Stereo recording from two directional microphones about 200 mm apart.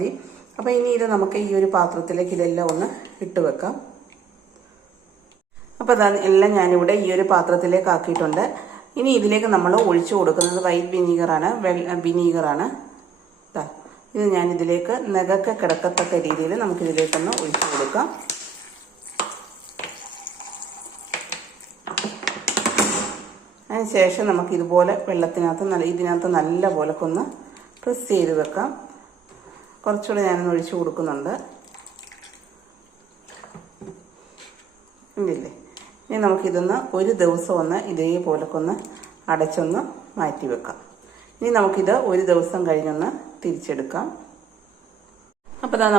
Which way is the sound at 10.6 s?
5° right (ahead or behind).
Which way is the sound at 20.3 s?
25° left (ahead or behind).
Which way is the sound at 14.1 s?
10° right (ahead or behind).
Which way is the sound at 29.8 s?
15° right (ahead or behind).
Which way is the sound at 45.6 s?
5° right (ahead or behind).